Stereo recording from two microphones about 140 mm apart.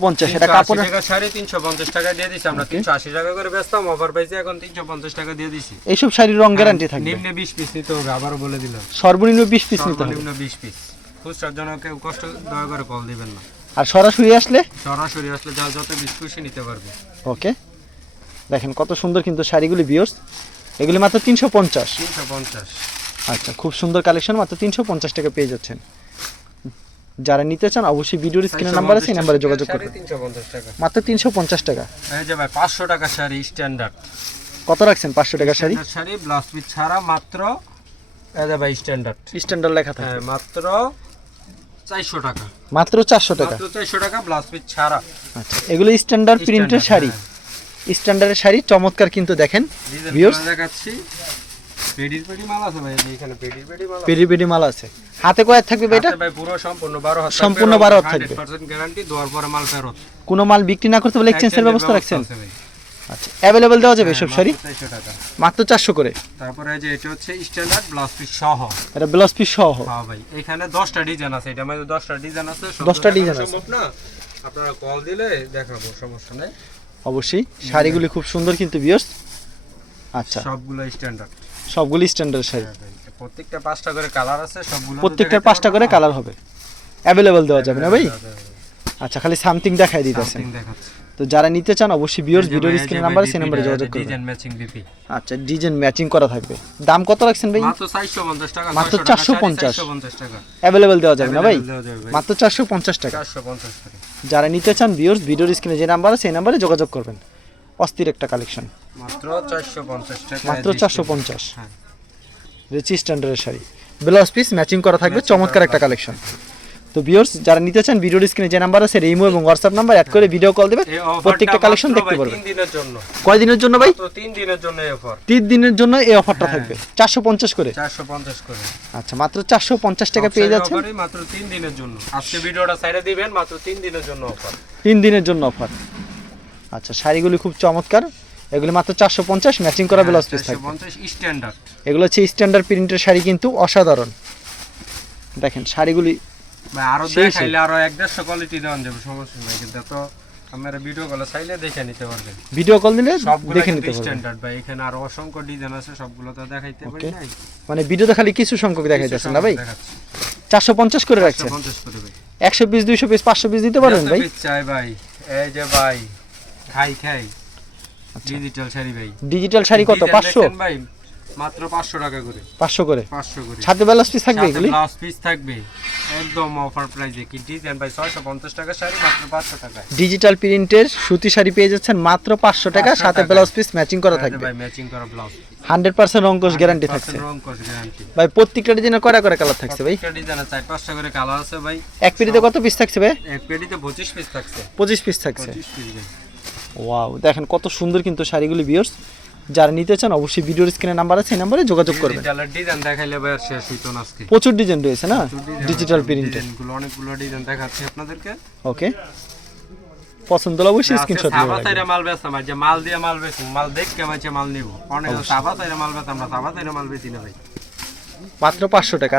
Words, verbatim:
পঞ্চাশ টাকা কাপড় টাকা শাড়ি তিনশো পঞ্চাশ টাকা দিয়ে দিছি আমরা তিনশো আশি টাকা করে বেচতাম অফার পাইছি এখন তিনশো পঞ্চাশ টাকা দিয়ে দিছি এইসব শাড়ির রং গ্যারান্টি থাকবে নিম্ন বিশ পিস নিতে হবে আবারো বলে দিলাম সর্বনিম্ন বিশ পিস নিতে হবে সর্বনিম্ন বিশ পিস খুচরার জন্য কেউ কষ্ট দয়া করে কল দিবেন না আর সরাসরি আসলে সরাসরি আসলে যা যত বিশ পিস নিতে পারবে ওকে দেখেন কত সুন্দর কিন্তু শাড়িগুলি ভিউয়ার্স এগুলি মাত্র তিনশো পঞ্চাশ তিনশো পঞ্চাশ আচ্ছা খুব সুন্দর কালেকশন মাত্র তিনশো পঞ্চাশ টাকা পেয়ে যাচ্ছেন যারা নিতে চান অবশ্যই ভিডিওর স্ক্রিনে নাম্বার আছে এই নম্বরে যোগাযোগ করুন তিনশো পঞ্চাশ টাকা মাত্র তিনশো পঞ্চাশ টাকা এই যে ভাই পাঁচশো টাকা শাড়ি স্ট্যান্ডার্ড কত রাখছেন পাঁচশো টাকা শাড়ি শাড়ি ব্লাউজ পিস ছাড়া মাত্র এই যে ভাই স্ট্যান্ডার্ড স্ট্যান্ডার্ড লেখা থাকে হ্যাঁ মাত্র চারশো টাকা মাত্র চারশো টাকা মাত্র চারশো টাকা ব্লাউজ পিস ছাড়া আচ্ছা এগুলো স্ট্যান্ডার্ড প্রিন্টের শাড়ি স্ট্যান্ডার্ডের শাড়ি চমৎকার কিন্তু দেখেন ভিউয়ার্স দেখাচ্ছি পেডির পেডি মাল আছে ভাই এখানে পেডির পেডি মাল পেডি পেডি মাল আছে হাতে কয় থাকবে ভাই এটা ভাই পুরো সম্পূর্ণ বারো হাত সম্পূর্ণ বারো হাত থাকবে একশো পার্সেন্ট গ্যারান্টি দেওয়ার পরে মাল ফেরত কোনো মাল বিক্রি না করতে বলে এক্সচেঞ্জের ব্যবস্থা রাখছেন আচ্ছা अवेलेबल দেওয়া যাবে সব শাড়ি চারশো টাকা মাত্র চারশো করে তারপরে এই যে এটা হচ্ছে স্ট্যান্ডার্ড ব্লাউজ পিস সহ এটা ব্লাউজ পিস সহ হ্যাঁ ভাই এখানে দশটা ডিজাইন আছে এটা মধ্যে দশটা ডিজাইন আছে দশটা ডিজাইন আছে সম্ভব না আপনারা কল দিলে দেখাবো সমস্যা নাই অবশ্যই শাড়িগুলি খুব সুন্দর কিন্তু ভিউয়ার্স আচ্ছা সবগুলো স্ট্যান্ডার্ড সবগুলো স্ট্যান্ডার্ড শাড়ি প্রত্যেকটা পাঁচটা করে কালার আছে সবগুলো প্রত্যেকটা পাঁচটা করে কালার হবে अवेलेबल দেওয়া যাবে না ভাই আচ্ছা খালি সামথিং দেখাই দিতেছেন সামথিং দেখাচ্ছি তো যারা নিতে চান অবশ্যই ভিউয়ার্স ভিডিওর স্ক্রিনে নাম্বার আছে নম্বরে যোগাযোগ করুন ডিজাইন ম্যাচিং বিপি আচ্ছা ডিজাইন ম্যাচিং করা থাকবে দাম কত রাখছেন ভাই মাত্র চারশো পঞ্চাশ টাকা মাত্র চারশো পঞ্চাশ টাকা अवेलेबल দেওয়া যাবে না ভাই মাত্র চারশো পঞ্চাশ টাকা চারশো পঞ্চাশ টাকা যারা নিতে চান ভিউয়ার্স ভিডিওর স্ক্রিনে যে নাম্বার আছে সেই নম্বরে যোগাযোগ করবেন অস্থির একটা কালেকশন মাত্র চারশো পঞ্চাশ টাকা মাত্র চারশো পঞ্চাশ হ্যাঁ Richi স্ট্যান্ডার্ডের sari blouse piece matching করা থাকবে চমৎকার একটা কালেকশন তো ভিউয়ার্স যারা নিতে চান ভিডিওর স্ক্রিনে যে নাম্বার আছে ইমো এবং WhatsApp নাম্বার অ্যাড করে ভিডিও কল দিবেন প্রত্যেকটা কালেকশন দেখতে পারবেন তিন দিনের জন্য কয় দিনের জন্য ভাই মাত্র তিন দিনের জন্য এই অফার তিন দিনের জন্য এই অফারটা থাকবে চারশো পঞ্চাশ করে চারশো পঞ্চাশ করে আচ্ছা মাত্র চারশো পঞ্চাশ টাকা পেয়ে যাচ্ছেন অফারই মাত্র তিন দিনের জন্য আজকে ভিডিওটা সাইডে দিবেন মাত্র তিন দিনের জন্য অফার তিন দিনের জন্য অফার আচ্ছা শাড়িগুলি খুব চমৎকার এগুলো মাত্র চারশো পঞ্চাশ ম্যাচিং করা ব্লাউজ পিস থাকবে চারশো পঞ্চাশ স্ট্যান্ডার্ড এগুলো হচ্ছে স্ট্যান্ডার্ড প্রিন্টের শাড়ি কিন্তু অসাধারণ দেখেন শাড়িগুলি ভাই আরো দেখাইলে আরো এক দেড়শো কোয়ালিটি দেওয়া যাবে সমস্যা নাই কিন্তু তো আমরা ভিডিও কল চাইলে দেখে নিতে পারবেন ভিডিও কল দিলে দেখে নিতে পারবেন স্ট্যান্ডার্ড ভাই এখানে আরো অসংখ্য ডিজাইন আছে সবগুলো তো দেখাইতে পারি না মানে ভিডিওতে খালি কিছু সংখ্যক দেখাইতেছেন না ভাই চারশো পঞ্চাশ করে রাখছেন চারশো পঞ্চাশ করে ভাই একশো বিশ দুইশো পিস পাঁচশো পিস দিতে পারবেন ভাই চাই ভাই এই যে ভাই খাই খাই ডিজিটাল শাড়ি ভাই ডিজিটাল শাড়ি কত পাঁচশো ভাই মাত্র পাঁচশো টাকা করে পাঁচশো করে পাঁচশো করে সাথে ব্লাউজ পিস থাকবে এগুলি ব্লাউজ পিস থাকবে একদম অফার প্রাইসে কি ডিজাইন ভাই ছয়শো পঞ্চাশ টাকা শাড়ি মাত্র পাঁচশো টাকা ডিজিটাল প্রিন্টের সুতি শাড়ি পেয়ে যাচ্ছেন মাত্র পাঁচশো টাকা সাথে ব্লাউজ পিস ম্যাচিং করা থাকবে ভাই ম্যাচিং করা ব্লাউজ একশো পার্সেন্ট রংকশ গ্যারান্টি থাকছে রংকশ গ্যারান্টি ভাই প্রত্যেকটা ডিজাইনে কয়টা করে কালার থাকছে ভাই প্রত্যেকটা ডিজাইনে চার পাঁচটা করে কালার আছে ভাই এক পেটিতে কত পিস থাকছে ভাই এক পেটিতে পঁচিশ পিস থাকছে পঁচিশ পিস থাকছে পঁচিশ পিস ভাই ওয়াও দেখেন কত সুন্দর কিন্তু শাড়িগুলি ভিউয়ার্স যারা নিতে চান অবশ্যই ভিডিওর স্ক্রিনে নাম্বার আছে সেই নম্বরে যোগাযোগ করবেন ডিজিটাল ডিজাইন দেখাইলে ভাই আর শেষ হইতো না আজকে প্রচুর ডিজাইন রয়েছে না ডিজিটাল প্রিন্টের গুলো অনেকগুলো ডিজাইন দেখাচ্ছি আপনাদেরকে ওকে পছন্দ হলে অবশ্যই স্ক্রিনশট নিয়ে রাখবেন সাবাতাইরা মাল বেচা মাঝে মাল দিয়ে মাল বেচুন মাল দেখকে মাঝে মাল নিব অনেক সাবাতাইরা মাল বেচা আমরা সাবাতাইরা মাল বেচি না ভাই মাত্র পাঁচশো টাকা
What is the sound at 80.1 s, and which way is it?
Speech, centre (ahead or behind).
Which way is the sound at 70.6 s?
5° left (ahead or behind).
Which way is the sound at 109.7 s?
5° left (ahead or behind).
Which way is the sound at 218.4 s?
Centre (ahead or behind).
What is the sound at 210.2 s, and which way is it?
Speech, 10° left (ahead or behind).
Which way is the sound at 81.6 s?
Centre (ahead or behind).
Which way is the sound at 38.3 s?
25° left (ahead or behind).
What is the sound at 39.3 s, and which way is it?
Speech, 10° right (ahead or behind).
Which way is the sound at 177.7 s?
10° right (ahead or behind).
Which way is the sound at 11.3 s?
5° right (ahead or behind).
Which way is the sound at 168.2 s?
10° left (ahead or behind).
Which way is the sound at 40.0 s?
25° left (ahead or behind).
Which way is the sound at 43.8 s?
Centre (ahead or behind).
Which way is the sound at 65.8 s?
Centre (ahead or behind).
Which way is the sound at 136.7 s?
5° left (ahead or behind).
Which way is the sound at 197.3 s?
Centre (ahead or behind).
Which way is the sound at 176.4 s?
Centre (ahead or behind).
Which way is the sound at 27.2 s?
10° left (ahead or behind).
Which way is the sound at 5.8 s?
10° left (ahead or behind).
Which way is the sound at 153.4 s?
5° left (ahead or behind).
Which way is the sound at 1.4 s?
5° left (ahead or behind).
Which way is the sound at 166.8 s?
15° left (ahead or behind).